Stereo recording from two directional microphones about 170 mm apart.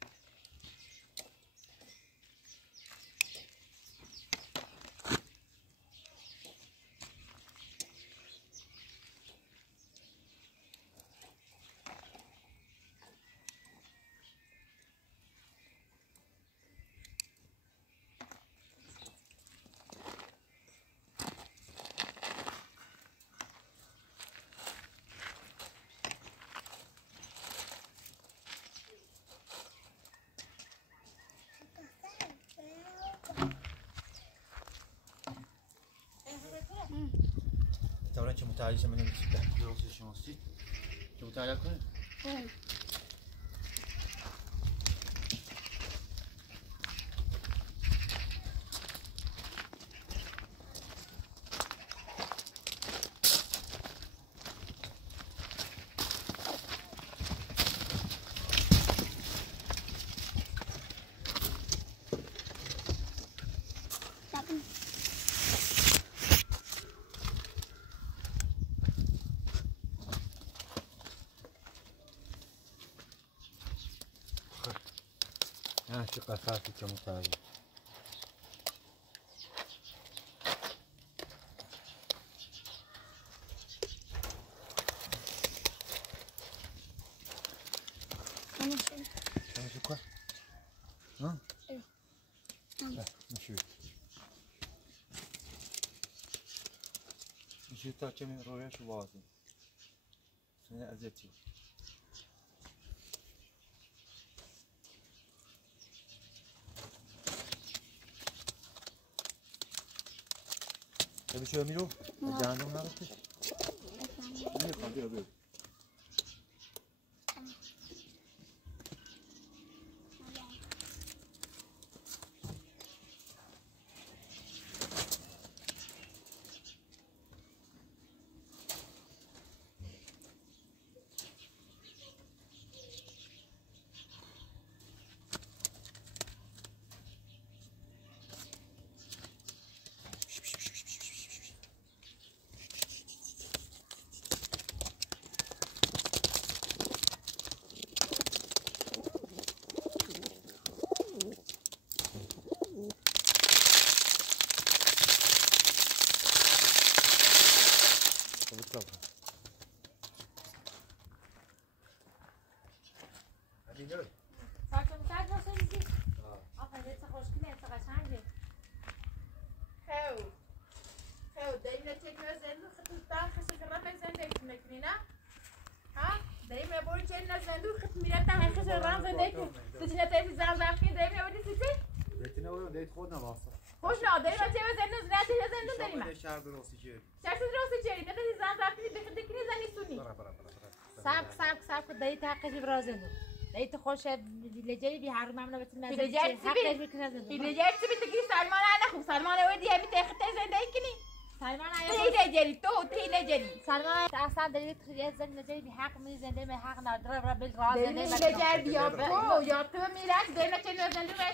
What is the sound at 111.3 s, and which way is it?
Speech, 15° right (ahead or behind).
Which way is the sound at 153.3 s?
5° right (ahead or behind).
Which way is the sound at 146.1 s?
20° left (ahead or behind).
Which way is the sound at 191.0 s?
15° left (ahead or behind).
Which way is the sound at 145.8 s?
Centre (ahead or behind).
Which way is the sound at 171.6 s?
20° right (ahead or behind).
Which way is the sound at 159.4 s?
5° left (ahead or behind).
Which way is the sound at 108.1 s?
5° left (ahead or behind).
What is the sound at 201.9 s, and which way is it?
A woman's voice, centre (ahead or behind).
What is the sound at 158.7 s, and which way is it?
Typing, 20° right (ahead or behind).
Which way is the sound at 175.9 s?
20° right (ahead or behind).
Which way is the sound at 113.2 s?
20° left (ahead or behind).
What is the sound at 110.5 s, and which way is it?
Crumpling, 5° right (ahead or behind).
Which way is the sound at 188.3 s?
10° right (ahead or behind).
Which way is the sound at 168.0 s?
15° right (ahead or behind).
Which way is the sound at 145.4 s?
15° left (ahead or behind).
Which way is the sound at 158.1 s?
10° right (ahead or behind).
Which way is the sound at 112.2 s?
10° right (ahead or behind).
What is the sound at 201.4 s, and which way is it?
A woman's voice, 10° left (ahead or behind).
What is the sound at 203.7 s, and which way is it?
A woman's voice, 15° left (ahead or behind).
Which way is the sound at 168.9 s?
15° right (ahead or behind).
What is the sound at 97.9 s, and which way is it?
Speech, centre (ahead or behind).